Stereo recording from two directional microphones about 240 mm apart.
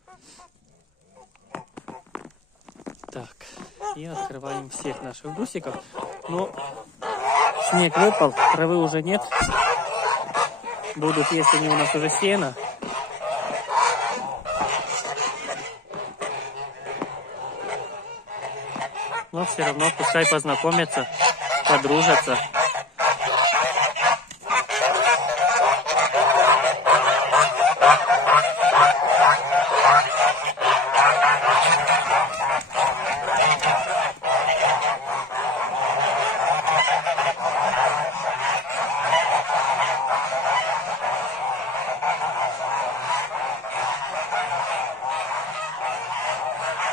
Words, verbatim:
Так, и открываем всех наших гусиков. Но снег выпал, травы уже нет. Будут есть они у нас уже сено. Но все равно пускай познакомятся, подружатся.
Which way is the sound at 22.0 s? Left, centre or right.
Centre.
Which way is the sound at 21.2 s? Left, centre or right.
Right.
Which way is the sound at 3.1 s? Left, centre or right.
Centre.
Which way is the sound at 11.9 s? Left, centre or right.
Centre.